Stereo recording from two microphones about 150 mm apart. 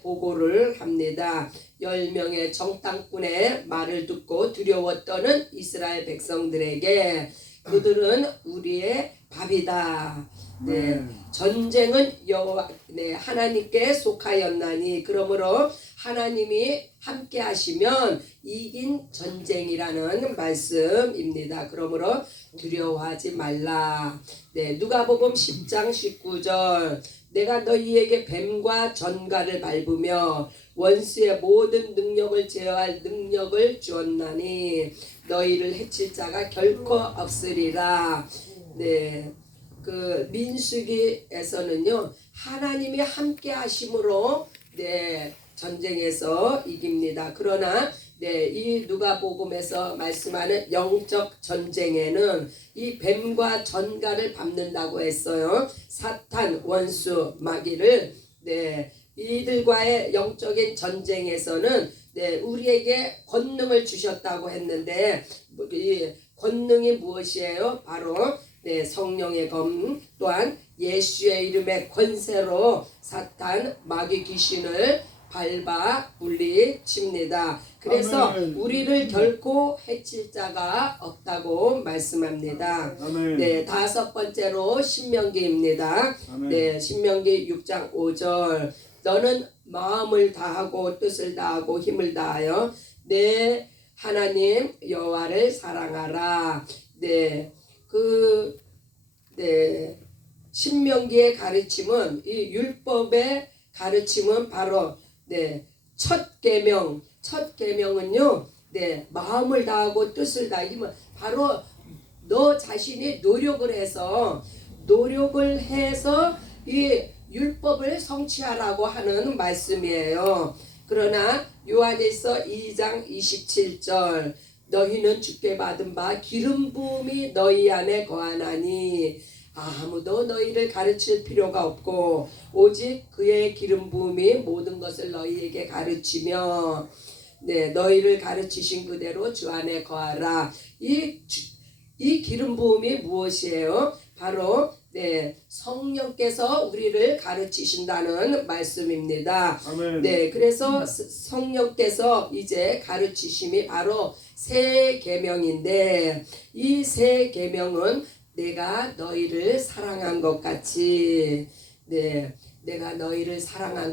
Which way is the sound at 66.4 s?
20° left (ahead or behind).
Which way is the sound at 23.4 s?
20° left (ahead or behind).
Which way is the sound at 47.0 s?
20° left (ahead or behind).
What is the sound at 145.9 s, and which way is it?
Speech, 20° left (ahead or behind).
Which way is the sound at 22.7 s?
20° left (ahead or behind).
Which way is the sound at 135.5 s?
20° left (ahead or behind).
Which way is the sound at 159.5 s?
20° left (ahead or behind).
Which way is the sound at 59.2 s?
20° left (ahead or behind).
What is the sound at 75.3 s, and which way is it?
Speech, 20° left (ahead or behind).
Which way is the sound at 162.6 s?
20° left (ahead or behind).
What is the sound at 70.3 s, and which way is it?
Speech, 20° left (ahead or behind).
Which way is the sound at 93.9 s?
20° left (ahead or behind).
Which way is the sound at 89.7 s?
20° left (ahead or behind).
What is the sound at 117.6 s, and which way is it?
Speech, 20° left (ahead or behind).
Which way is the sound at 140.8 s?
20° left (ahead or behind).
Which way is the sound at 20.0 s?
20° left (ahead or behind).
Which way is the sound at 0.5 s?
20° left (ahead or behind).